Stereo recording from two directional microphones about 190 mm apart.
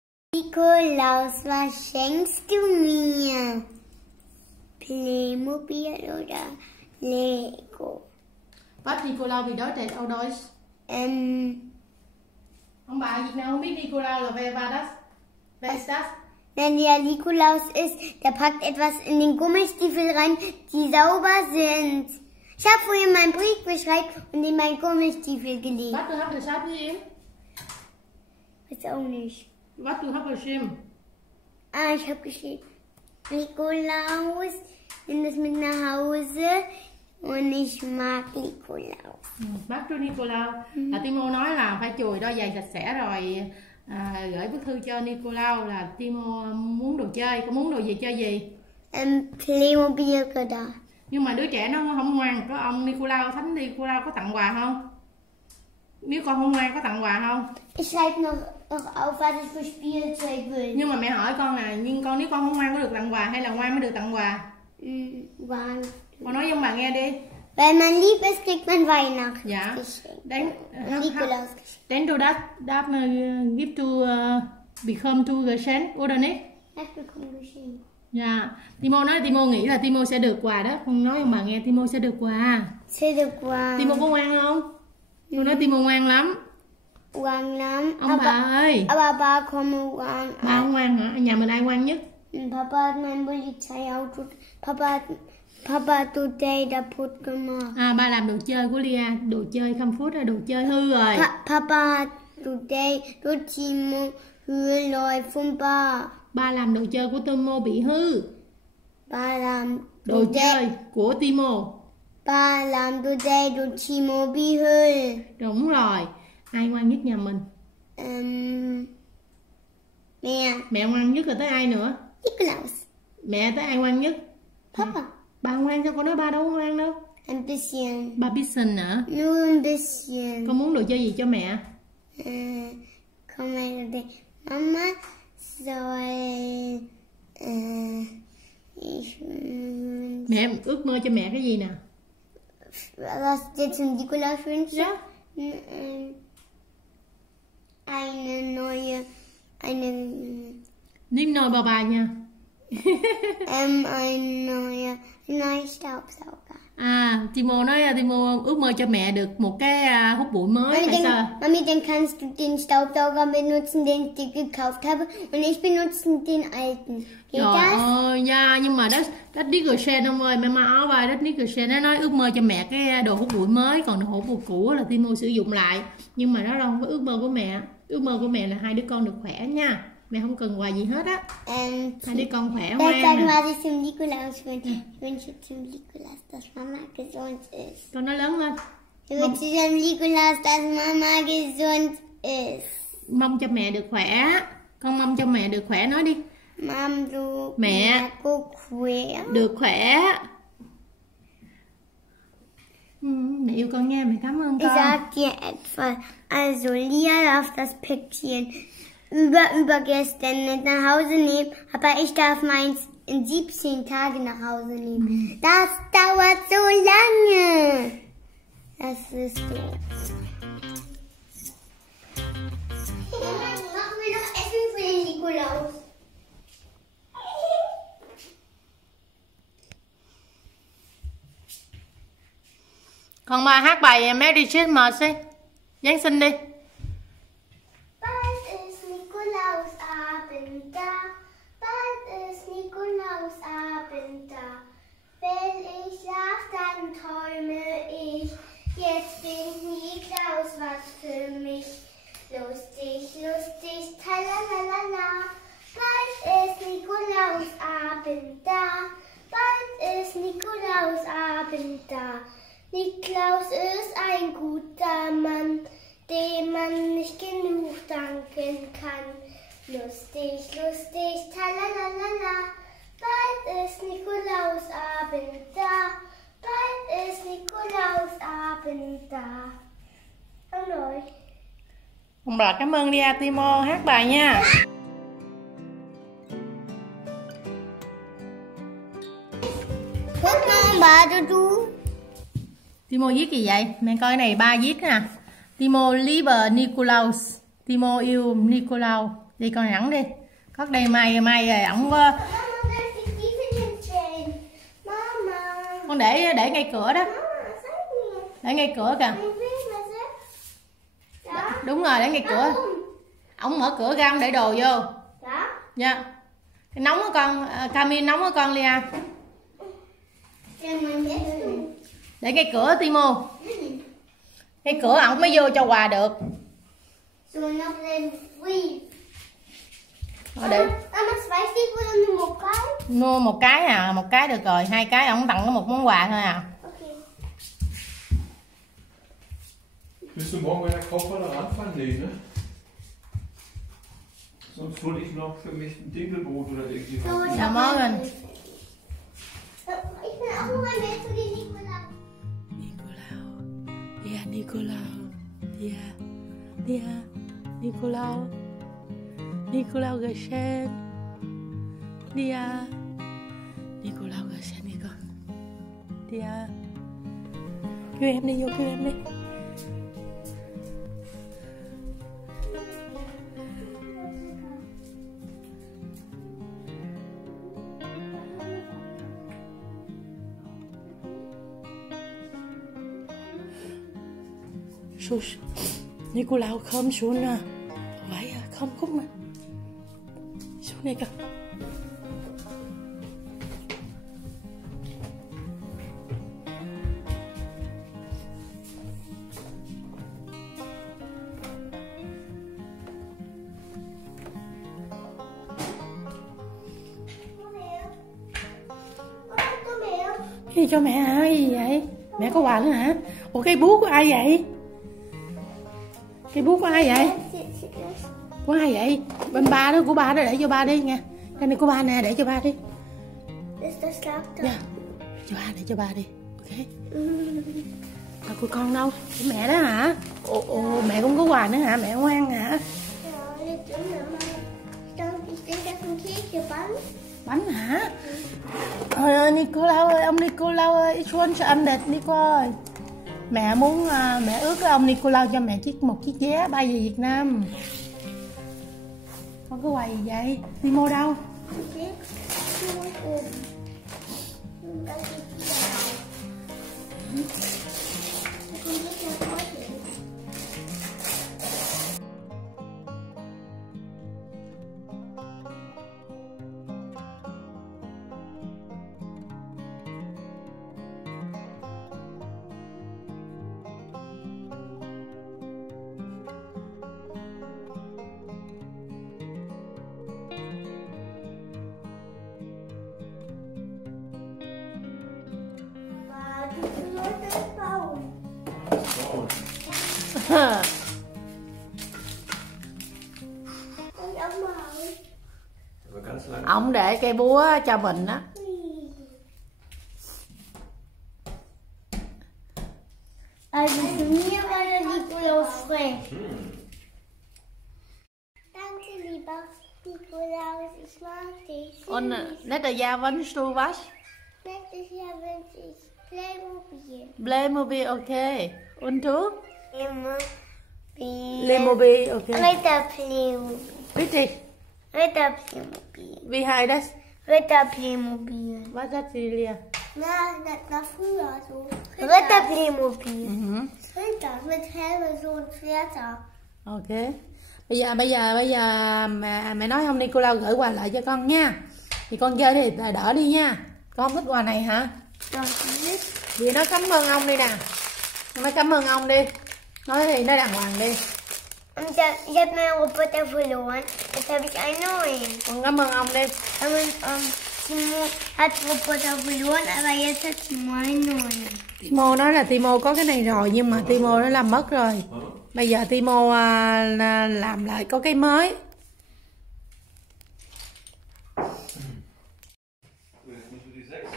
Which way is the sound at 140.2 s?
55° right (ahead or behind).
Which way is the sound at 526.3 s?
10° left (ahead or behind).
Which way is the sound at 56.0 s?
50° right (ahead or behind).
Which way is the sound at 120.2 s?
20° right (ahead or behind).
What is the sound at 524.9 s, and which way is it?
Speech, 5° left (ahead or behind).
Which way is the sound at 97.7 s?
55° right (ahead or behind).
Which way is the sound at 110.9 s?
45° right (ahead or behind).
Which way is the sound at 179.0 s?
40° right (ahead or behind).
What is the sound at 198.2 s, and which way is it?
Speech, 10° right (ahead or behind).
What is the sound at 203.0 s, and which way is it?
A woman's voice, 45° right (ahead or behind).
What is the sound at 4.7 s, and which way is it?
A woman's voice, 10° right (ahead or behind).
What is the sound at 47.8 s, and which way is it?
A woman's voice, 45° right (ahead or behind).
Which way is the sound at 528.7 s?
5° right (ahead or behind).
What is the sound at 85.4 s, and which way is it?
A woman's voice, 50° right (ahead or behind).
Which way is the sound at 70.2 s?
45° right (ahead or behind).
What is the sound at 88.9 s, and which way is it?
Speech, 10° right (ahead or behind).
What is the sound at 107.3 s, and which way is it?
Speech, 45° right (ahead or behind).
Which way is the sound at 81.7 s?
55° right (ahead or behind).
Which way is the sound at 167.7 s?
55° right (ahead or behind).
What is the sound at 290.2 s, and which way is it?
Music, 35° right (ahead or behind).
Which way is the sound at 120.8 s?
45° right (ahead or behind).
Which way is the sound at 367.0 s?
10° left (ahead or behind).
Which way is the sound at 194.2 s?
55° right (ahead or behind).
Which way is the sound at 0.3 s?
10° right (ahead or behind).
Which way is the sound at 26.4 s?
25° right (ahead or behind).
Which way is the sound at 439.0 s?
15° left (ahead or behind).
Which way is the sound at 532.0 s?
10° left (ahead or behind).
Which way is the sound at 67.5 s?
15° right (ahead or behind).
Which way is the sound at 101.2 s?
5° right (ahead or behind).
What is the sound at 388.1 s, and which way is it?
Music, 10° right (ahead or behind).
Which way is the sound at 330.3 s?
5° left (ahead or behind).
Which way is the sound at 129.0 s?
15° right (ahead or behind).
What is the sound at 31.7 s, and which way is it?
Speech, 10° right (ahead or behind).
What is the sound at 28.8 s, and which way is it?
Speech, 5° right (ahead or behind).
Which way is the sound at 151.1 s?
55° right (ahead or behind).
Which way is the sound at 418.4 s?
5° right (ahead or behind).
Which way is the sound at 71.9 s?
55° right (ahead or behind).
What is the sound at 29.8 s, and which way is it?
A woman's voice, 45° right (ahead or behind).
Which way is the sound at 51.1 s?
45° right (ahead or behind).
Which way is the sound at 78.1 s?
60° right (ahead or behind).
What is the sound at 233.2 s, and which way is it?
A woman's voice, centre (ahead or behind).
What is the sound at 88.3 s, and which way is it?
A woman's voice, 55° right (ahead or behind).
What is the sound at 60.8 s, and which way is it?
A woman's voice, 50° right (ahead or behind).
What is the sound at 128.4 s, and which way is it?
A woman's voice, 55° right (ahead or behind).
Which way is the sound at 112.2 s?
20° right (ahead or behind).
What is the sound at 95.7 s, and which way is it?
A woman's voice, 10° right (ahead or behind).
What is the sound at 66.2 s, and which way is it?
A woman's voice, 50° right (ahead or behind).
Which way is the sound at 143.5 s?
15° right (ahead or behind).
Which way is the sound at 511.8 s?
Centre (ahead or behind).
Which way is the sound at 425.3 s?
40° right (ahead or behind).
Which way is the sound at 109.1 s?
15° right (ahead or behind).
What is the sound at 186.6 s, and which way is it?
Child singing, 25° right (ahead or behind).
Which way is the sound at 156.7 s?
55° right (ahead or behind).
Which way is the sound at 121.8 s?
15° right (ahead or behind).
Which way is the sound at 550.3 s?
15° left (ahead or behind).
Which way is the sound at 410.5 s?
10° right (ahead or behind).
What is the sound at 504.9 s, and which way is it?
A child's voice, 35° left (ahead or behind).